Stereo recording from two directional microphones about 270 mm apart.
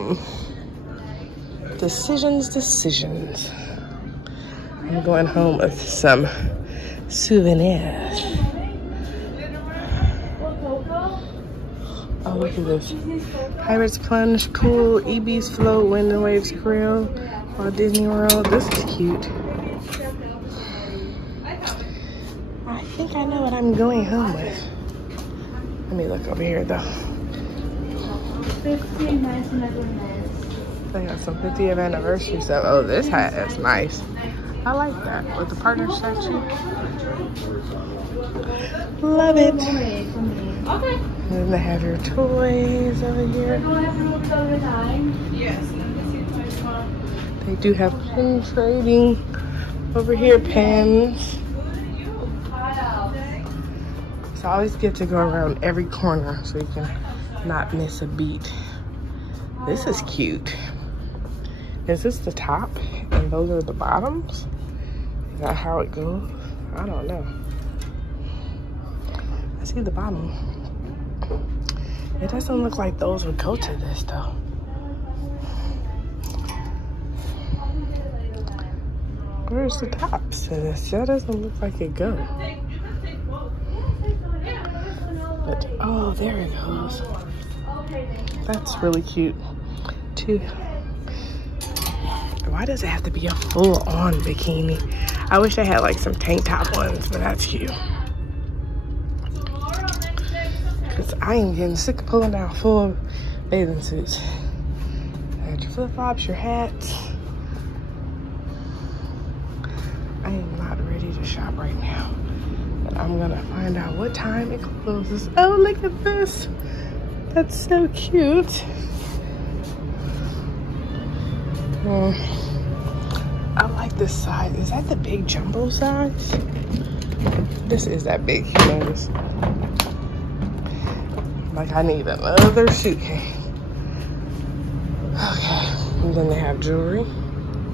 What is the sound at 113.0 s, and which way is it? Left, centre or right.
Speech, centre.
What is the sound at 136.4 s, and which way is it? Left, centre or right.
Speech, right.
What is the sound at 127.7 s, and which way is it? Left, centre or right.
Speech, centre.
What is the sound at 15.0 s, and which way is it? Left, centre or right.
Music, right.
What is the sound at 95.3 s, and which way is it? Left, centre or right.
Speech, centre.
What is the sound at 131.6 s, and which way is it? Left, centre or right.
Speech, centre.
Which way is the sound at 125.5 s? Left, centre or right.
Centre.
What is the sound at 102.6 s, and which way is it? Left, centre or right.
Speech, centre.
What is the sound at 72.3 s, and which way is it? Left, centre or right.
Speech, centre.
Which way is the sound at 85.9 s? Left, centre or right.
Right.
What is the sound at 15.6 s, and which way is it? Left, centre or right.
Music, centre.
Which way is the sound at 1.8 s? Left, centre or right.
Right.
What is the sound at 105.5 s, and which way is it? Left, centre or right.
Speech, centre.